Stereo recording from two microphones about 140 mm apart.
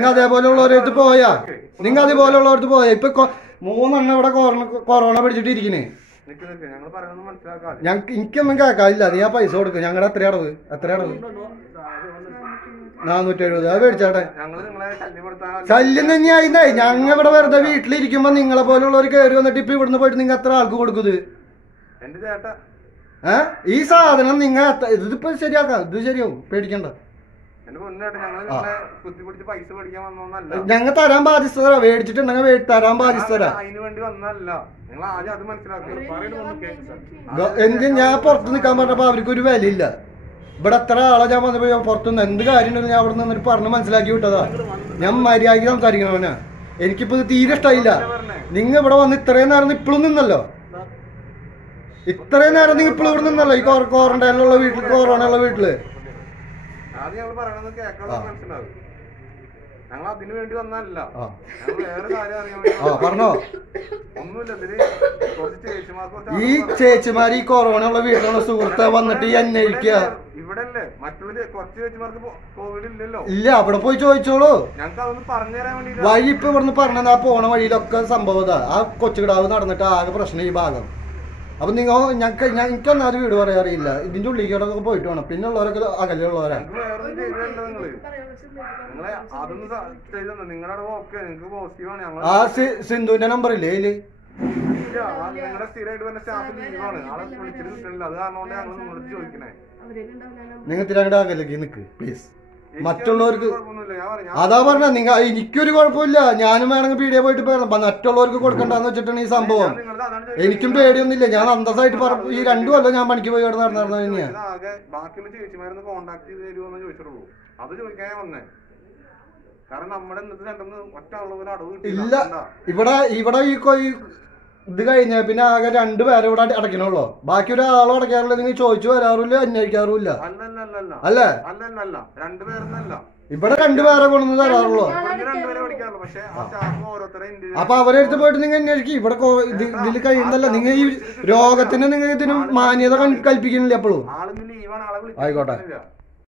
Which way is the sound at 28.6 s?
5° left (ahead or behind).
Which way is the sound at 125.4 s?
35° left (ahead or behind).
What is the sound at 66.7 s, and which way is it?
A man's voice, 25° left (ahead or behind).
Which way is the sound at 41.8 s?
40° left (ahead or behind).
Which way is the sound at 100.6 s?
35° left (ahead or behind).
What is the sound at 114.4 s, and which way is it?
A man's voice, 5° left (ahead or behind).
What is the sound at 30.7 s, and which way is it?
A man's voice, 35° left (ahead or behind).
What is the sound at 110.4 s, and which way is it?
A man's voice, 35° left (ahead or behind).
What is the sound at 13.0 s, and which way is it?
A man's voice, 40° left (ahead or behind).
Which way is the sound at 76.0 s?
30° left (ahead or behind).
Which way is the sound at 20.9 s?
35° left (ahead or behind).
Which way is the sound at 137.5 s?
35° left (ahead or behind).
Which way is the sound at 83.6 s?
35° left (ahead or behind).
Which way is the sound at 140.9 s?
40° left (ahead or behind).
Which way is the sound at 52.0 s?
35° left (ahead or behind).